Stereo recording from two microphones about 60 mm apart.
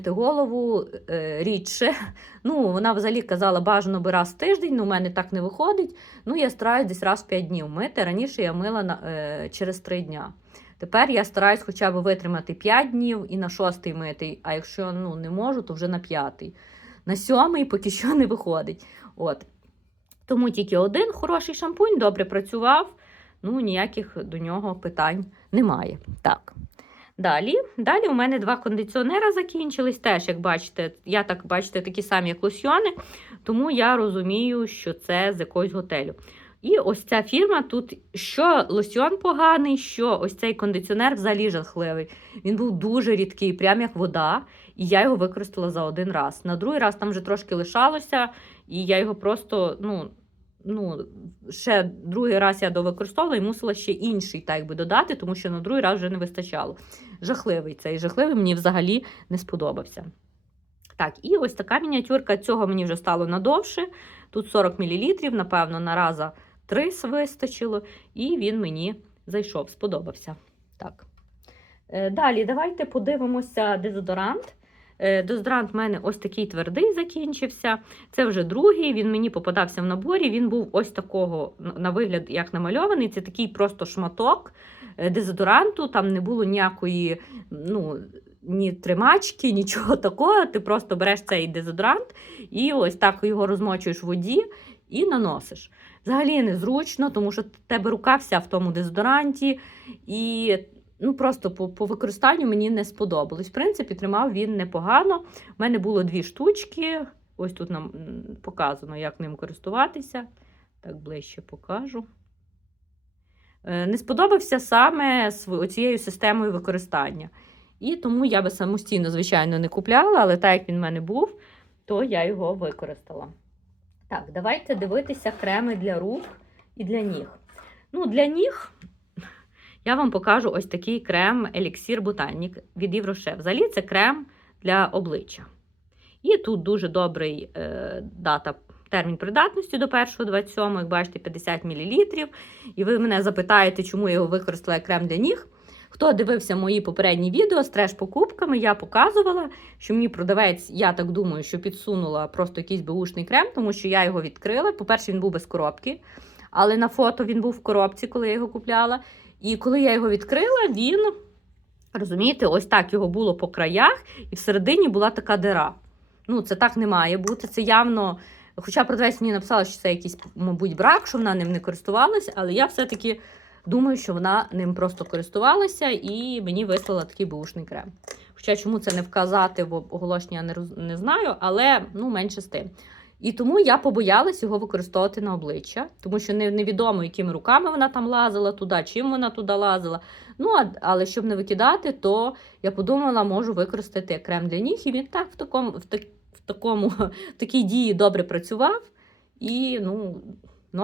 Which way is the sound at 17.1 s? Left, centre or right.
Right.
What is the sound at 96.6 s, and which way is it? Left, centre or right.
Speech, right.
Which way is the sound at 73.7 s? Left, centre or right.
Centre.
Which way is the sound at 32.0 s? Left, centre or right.
Centre.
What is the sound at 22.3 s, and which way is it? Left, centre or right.
Speech, right.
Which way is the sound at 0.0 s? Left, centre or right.
Right.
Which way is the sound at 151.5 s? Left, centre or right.
Right.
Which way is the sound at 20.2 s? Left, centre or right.
Right.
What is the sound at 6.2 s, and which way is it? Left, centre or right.
Speech, right.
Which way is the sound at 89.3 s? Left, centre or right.
Right.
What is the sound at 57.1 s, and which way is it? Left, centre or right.
Speech, right.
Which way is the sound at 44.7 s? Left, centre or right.
Right.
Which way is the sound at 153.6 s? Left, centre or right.
Right.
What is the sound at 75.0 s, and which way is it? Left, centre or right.
Speech, centre.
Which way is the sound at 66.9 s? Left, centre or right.
Right.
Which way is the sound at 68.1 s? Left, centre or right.
Centre.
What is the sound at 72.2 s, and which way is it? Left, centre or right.
A woman's voice, left.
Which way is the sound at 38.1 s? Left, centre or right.
Centre.